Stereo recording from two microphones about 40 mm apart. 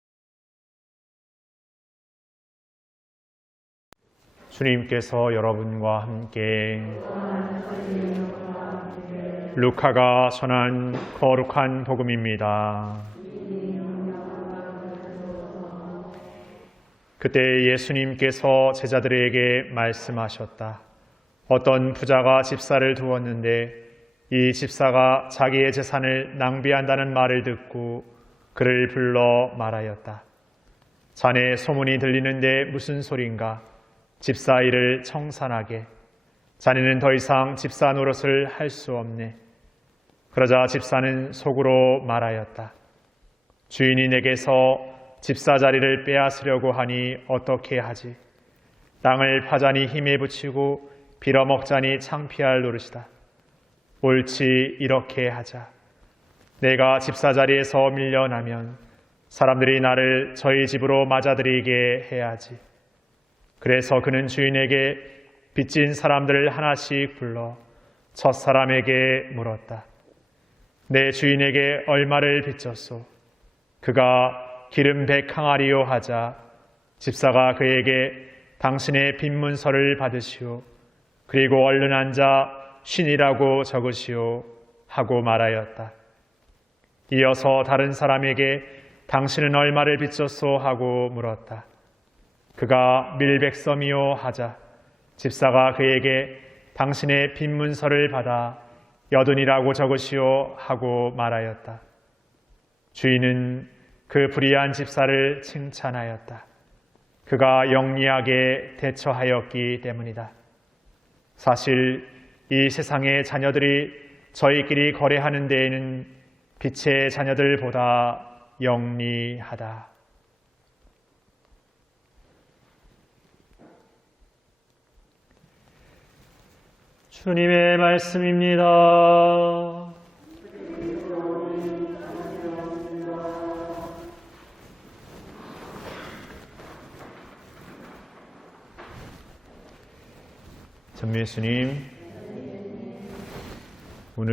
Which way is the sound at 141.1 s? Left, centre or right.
Centre.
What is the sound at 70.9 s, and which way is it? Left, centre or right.
A man's voice, centre.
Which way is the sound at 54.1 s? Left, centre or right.
Centre.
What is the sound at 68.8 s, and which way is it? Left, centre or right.
A man's voice, centre.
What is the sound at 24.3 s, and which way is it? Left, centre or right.
A man's voice, centre.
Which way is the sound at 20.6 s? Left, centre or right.
Centre.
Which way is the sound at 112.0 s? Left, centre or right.
Centre.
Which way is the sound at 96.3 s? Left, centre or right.
Centre.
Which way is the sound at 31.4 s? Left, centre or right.
Centre.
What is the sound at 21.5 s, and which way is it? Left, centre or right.
A man's voice, centre.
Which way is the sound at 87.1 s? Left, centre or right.
Centre.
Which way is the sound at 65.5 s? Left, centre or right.
Centre.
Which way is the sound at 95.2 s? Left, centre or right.
Centre.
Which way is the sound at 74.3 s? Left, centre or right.
Centre.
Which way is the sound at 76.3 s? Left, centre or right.
Centre.